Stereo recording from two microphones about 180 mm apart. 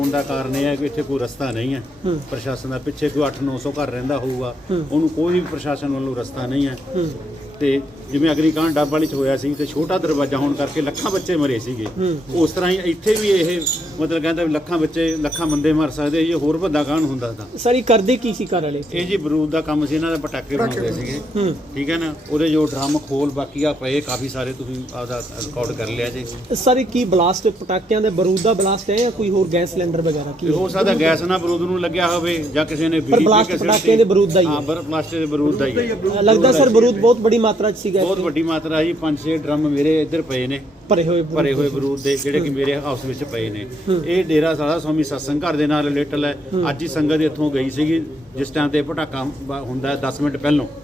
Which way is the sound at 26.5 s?
40° right (ahead or behind).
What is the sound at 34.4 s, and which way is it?
A man's voice, centre (ahead or behind).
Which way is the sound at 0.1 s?
Centre (ahead or behind).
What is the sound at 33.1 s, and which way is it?
Speech, 40° right (ahead or behind).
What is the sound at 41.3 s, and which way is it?
A man's voice, centre (ahead or behind).